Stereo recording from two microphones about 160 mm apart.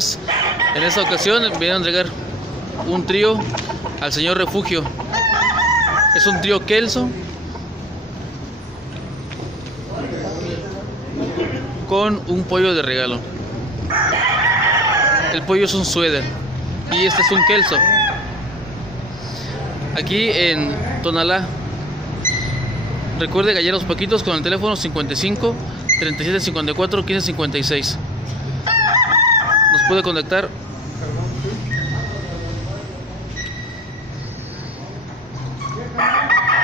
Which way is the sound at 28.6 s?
20° right (ahead or behind).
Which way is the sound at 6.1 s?
Centre (ahead or behind).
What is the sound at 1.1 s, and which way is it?
Speech, centre (ahead or behind).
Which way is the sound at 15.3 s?
Centre (ahead or behind).